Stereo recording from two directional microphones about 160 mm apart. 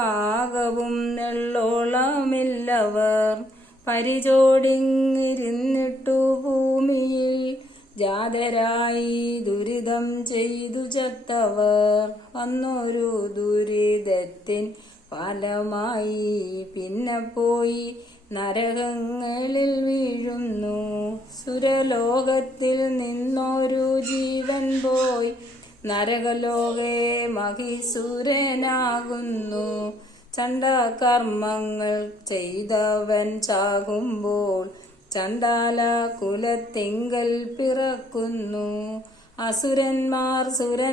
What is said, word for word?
ആകവും നെള്ളോളമില്ലവർ പരിചോടിങ്ങിരുന്നിട്ടു ഭൂമിയിൽ ജാതരായി ദുരിതം ചെയ്തു ചത്തവർ വന്നൊരു ദുരിതത്തിൻ ഫലമായി പിന്നെ പോയി നരകങ്ങളിൽ വീഴുന്നു. സുരലോകത്തിൽ നിന്നൊരു ജീവൻ പോയി നരകലോകെ മഹിസുരനാകുന്നു. ചണ്ഡകർമ്മങ്ങൾ ചെയ്തവൻ ചാകുമ്പോൾ ചണ്ഡാല കുലത്തിങ്കൽ പിറക്കുന്നു. അസുരന്മാർ സുരൻ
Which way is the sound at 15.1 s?
30° left (ahead or behind).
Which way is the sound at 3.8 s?
15° left (ahead or behind).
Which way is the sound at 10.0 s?
20° left (ahead or behind).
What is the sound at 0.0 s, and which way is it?
Mantra, 15° left (ahead or behind).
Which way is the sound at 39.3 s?
25° left (ahead or behind).